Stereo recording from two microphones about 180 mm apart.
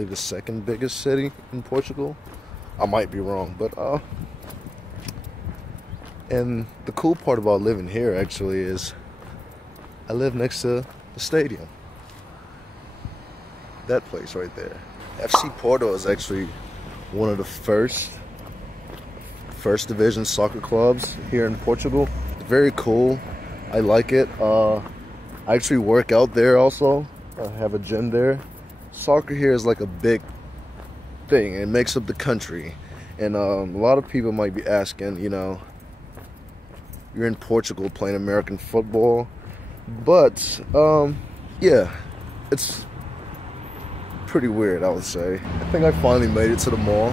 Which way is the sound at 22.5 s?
Centre (ahead or behind).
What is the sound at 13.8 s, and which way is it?
Speech, centre (ahead or behind).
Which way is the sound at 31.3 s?
10° right (ahead or behind).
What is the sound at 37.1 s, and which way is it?
Speech, centre (ahead or behind).